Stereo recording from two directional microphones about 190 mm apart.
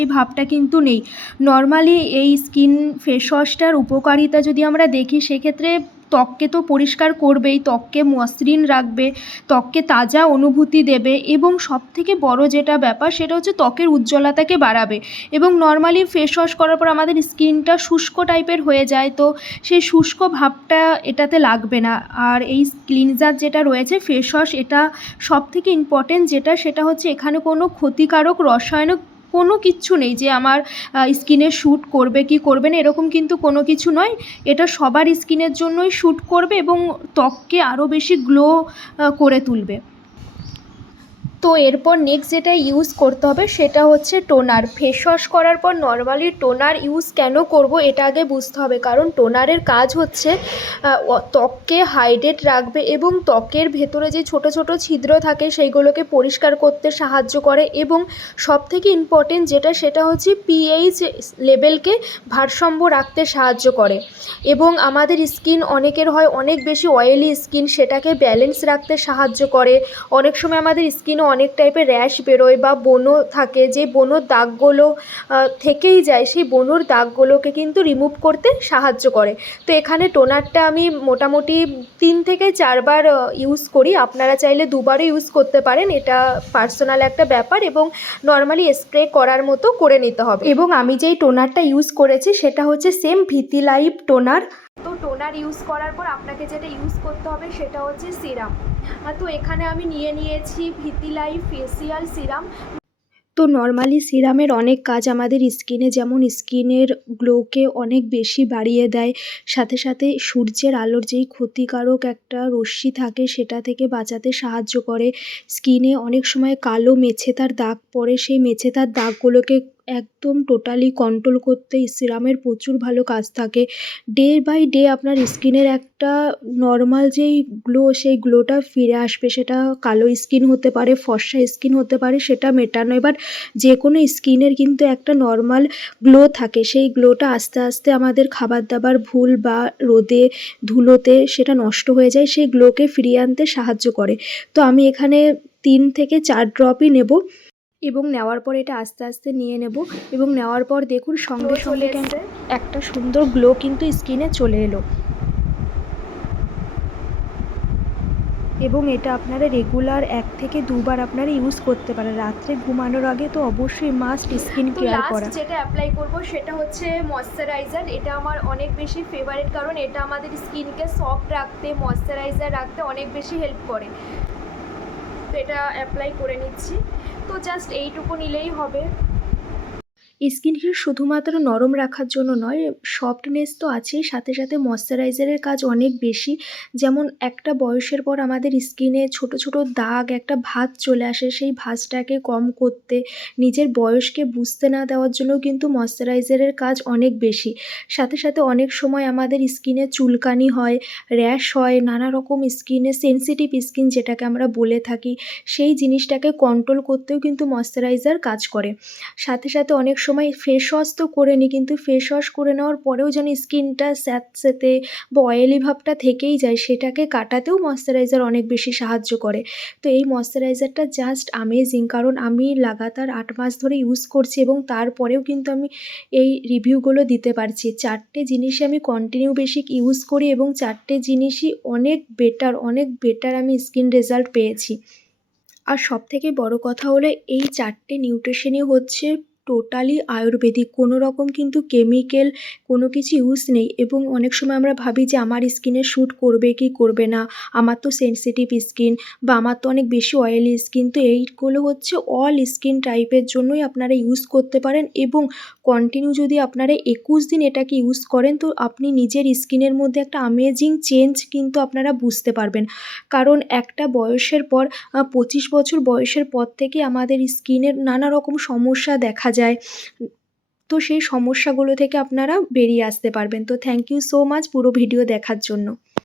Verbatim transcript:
এই ভাবটা কিন্তু নেই। নর্মালি এই স্কিন ফেস ওয়াশটার উপকারিতা যদি আমরা দেখি সেক্ষেত্রে ত্বককে তো পরিষ্কার করবেই, ত্বককে মসৃণ রাখবে, ত্বককে তাজা অনুভূতি দেবে এবং সবথেকে বড় যেটা ব্যাপার সেটা হচ্ছে ত্বকের উজ্জ্বলতাকে বাড়াবে। এবং নর্মালি ফেস ওয়াশ করার পর আমাদের স্কিনটা শুষ্ক টাইপের হয়ে যায়, তো সেই শুষ্ক ভাবটা এটাতে লাগবে না। আর এই ক্লিনজার যেটা রয়েছে ফেস ওয়াশ, এটা সবথেকে ইম্পর্টেন্ট যেটা সেটা হচ্ছে এখানে কোনো ক্ষতিকারক রসায়ন কোনো কিচ্ছু নেই যে আমার স্কিনে শ্যুট করবে কি করবে না, এরকম কিন্তু কোনো কিছু নয়। এটা সবার স্কিনের জন্যই শ্যুট করবে এবং ত্বককে আরও বেশি গ্লো করে তুলবে। তো এরপর নেক্সট যেটা ইউজ করতে হবে সেটা হচ্ছে টোনার। ফেস ওয়াশ করার পর নর্মালি টোনার ইউজ কেন করব এটা আগে বুঝতে হবে, কারণ টোনারের কাজ হচ্ছে ত্বককে হাইড্রেট রাখবে এবং ত্বকের ভেতরে যে ছোট ছোট ছিদ্র থাকে সেইগুলোকে পরিষ্কার করতে সাহায্য করে এবং সবথেকে ইম্পর্টেন্ট যেটা সেটা হচ্ছে পিএইচ লেভেলকে ভারসাম্য রাখতে সাহায্য করে। এবং আমাদের স্কিন অনেকের হয় অনেক বেশি অয়েলি স্কিন, সেটাকে ব্যালেন্স রাখতে সাহায্য করে। অনেক সময় আমাদের স্কিনে অনেক টাইপের র্যাশ বেরোয় বা ব্রণ থাকে, যে ব্রণর দাগগুলো থেকেই যায়, সেই ব্রণর দাগগুলোকে কিন্তু রিমুভ করতে সাহায্য করে। তো এখানে টোনারটা আমি মোটামুটি তিন থেকে চারবার ইউজ করি, আপনারা চাইলে দুবারও ইউজ করতে পারেন, এটা পার্সোনাল একটা ব্যাপার। এবং নর্মালি স্প্রে করার মতো করে নিতে হবে। এবং আমি যেই টোনারটা ইউজ করেছি সেটা হচ্ছে সেম ভিটিলাইফ টোনার। তো টোনার ইউজ করার পর আপনাকে যেটা ইউজ করতে হবে সেটা হচ্ছে সিরাম। তো এখানে আমি নিয়ে নিয়েছি ভিটিলাইফ ফেসিয়াল সিরাম। তো নর্মালি সিরামের অনেক কাজ আমাদের স্কিনে, যেমন স্কিনের গ্লোকে অনেক বেশি বাড়িয়ে দেয়, সাথে সাথে সূর্যের আলোর যেই ক্ষতিকারক একটা রশ্মি থাকে সেটা থেকে বাঁচাতে সাহায্য করে। স্কিনে অনেক সময় কালো মেছেতার দাগ পড়ে, সেই মেছেতার দাগগুলোকে একদম টোটালি কন্ট্রোল করতে সিরামের প্রচুর ভালো কাজ থাকে। ডে বাই ডে আপনার স্কিনের একটা নর্মাল যেই গ্লো সেই গ্লোটা ফিরে আসবে, সেটা কালো স্কিন হতে পারে, ফর্সা স্কিন হতে পারে, সেটা মেটার নয়, বাট যে কোনো স্কিনের কিন্তু একটা নর্মাল গ্লো থাকে। সেই গ্লোটা আস্তে আস্তে আমাদের খাবার দাবার ভুল বা রোদে ধুলোতে সেটা নষ্ট হয়ে যায়, সেই গ্লোকে ফিরিয়ে আনতে সাহায্য করে। তো আমি এখানে তিন থেকে চার ড্রপই নেব এবং নেওয়ার পর এটা আস্তে আস্তে নিয়ে নেব এবং নেওয়ার পর দেখুন সঙ্গে সঙ্গে একটা সুন্দর গ্লো কিন্তু স্কিনে চলে এলো। এবং এটা আপনারা রেগুলার এক থেকে দুবার আপনারা ইউজ করতে পারেন। রাত্রে ঘুমানোর আগে তো অবশ্যই মাস্ট স্কিন কেয়ার করা। যেটা অ্যাপ্লাই করব সেটা হচ্ছে ময়শ্চারাইজার। এটা আমার অনেক বেশি ফেভারিট, কারণ এটা আমাদের স্কিনকে সফট রাখতে, ময়শ্চারাইজার রাখতে অনেক বেশি হেল্প করে। তো এটা অ্যাপ্লাই করে নিচ্ছি। তো জাস্ট এইটুকু নিলেই হবে। স্কিনকে শুধুমাত্র নরম রাখার জন্য নয়, সফটনেস তো আছেই, সাথে সাথে ময়শ্চারাইজারের কাজ অনেক বেশি। যেমন একটা বয়সের পর আমাদের স্কিনে ছোট ছোট দাগ, একটা ভাঁজ চলে আসে, সেই ভাঁজটাকে কম করতে, নিজের বয়সকে বুঝতে না দেওয়ার জন্য কিন্তু ময়শ্চারাইজারের কাজ অনেক বেশি। সাথে সাথে অনেক সময় আমাদের স্কিনে চুলকানি হয়, র্যাশ হয়, নানা রকম স্কিনে সেন্সিটিভ স্কিন যেটাকে আমরা বলে থাকি, সেই জিনিসটাকে কন্ট্রোল করতেও কিন্তু ময়শ্চারাইজার কাজ করে। সাথে সাথে অনেক সময় ফেস ওয়াশ তো করে নিই, কিন্তু ফেস ওয়াশ করে নেওয়ার পরেও যেন স্কিনটা স্যাঁতসেঁতে বা অয়েলি ভাবটা থেকেই যায়, সেটাকে কাটাতেও ময়শ্চারাইজার অনেক বেশি সাহায্য করে। তো এই ময়শ্চারাইজারটা জাস্ট আমেজিং, কারণ আমি লাগাতার আট মাস ধরে ইউজ করছি এবং তারপরেও কিন্তু আমি এই রিভিউগুলো দিতে পারছি। চারটে জিনিসই আমি কন্টিনিউ বেসিক ইউজ করি এবং চারটে জিনিসই অনেক বেটার অনেক বেটার আমি স্কিন রেজাল্ট পেয়েছি। আর সবথেকে বড় কথা হলো এই চারটে নিউট্রিশনই হচ্ছে টোটালি আয়ুর্বেদিক, কোনো রকম কিন্তু কেমিক্যাল কোনো কিছু ইউজ নেই। এবং অনেক সময় আমরা ভাবি যে আমার স্কিনে শ্যুট করবে কি করবে না, আমার তো সেন্সিটিভ স্কিন বা আমার তো অনেক বেশি অয়েলি স্কিন। তো এইগুলো হচ্ছে অল স্কিন টাইপের জন্যই আপনারা ইউজ করতে পারেন এবং কন্টিনিউ যদি আপনারা একুশ দিন এটাকে ইউজ করেন তো আপনি নিজের স্কিনের মধ্যে একটা আমেজিং চেঞ্জ কিন্তু আপনারা বুঝতে পারবেন। কারণ একটা বয়সের পর পঁচিশ বছর বয়সের পর থেকে আমাদের স্কিনের নানা রকম সমস্যা দেখা যায়, তো সেই সমস্যাগুলো থেকে আপনারা বেরিয়ে আসতে পারবেন। তো থ্যাংক ইউ সো মাচ পুরো ভিডিও দেখার জন্য।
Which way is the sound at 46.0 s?
15° left (ahead or behind).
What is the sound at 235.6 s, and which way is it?
Speech, 10° left (ahead or behind).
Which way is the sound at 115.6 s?
Centre (ahead or behind).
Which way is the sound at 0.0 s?
10° left (ahead or behind).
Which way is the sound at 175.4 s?
Centre (ahead or behind).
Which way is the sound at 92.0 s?
15° left (ahead or behind).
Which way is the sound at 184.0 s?
Centre (ahead or behind).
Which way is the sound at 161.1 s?
10° left (ahead or behind).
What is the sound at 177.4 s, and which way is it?
A woman's voice, 5° left (ahead or behind).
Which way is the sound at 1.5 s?
10° left (ahead or behind).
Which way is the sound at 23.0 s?
10° left (ahead or behind).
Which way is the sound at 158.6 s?
10° left (ahead or behind).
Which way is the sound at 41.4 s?
20° left (ahead or behind).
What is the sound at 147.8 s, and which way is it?
Speech, 15° left (ahead or behind).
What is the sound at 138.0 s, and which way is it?
Speech, centre (ahead or behind).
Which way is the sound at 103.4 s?
5° left (ahead or behind).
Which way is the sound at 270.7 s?
5° left (ahead or behind).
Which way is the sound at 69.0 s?
15° left (ahead or behind).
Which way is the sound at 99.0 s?
5° left (ahead or behind).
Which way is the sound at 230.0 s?
5° right (ahead or behind).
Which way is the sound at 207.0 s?
5° right (ahead or behind).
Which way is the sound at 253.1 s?
5° left (ahead or behind).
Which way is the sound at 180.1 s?
Centre (ahead or behind).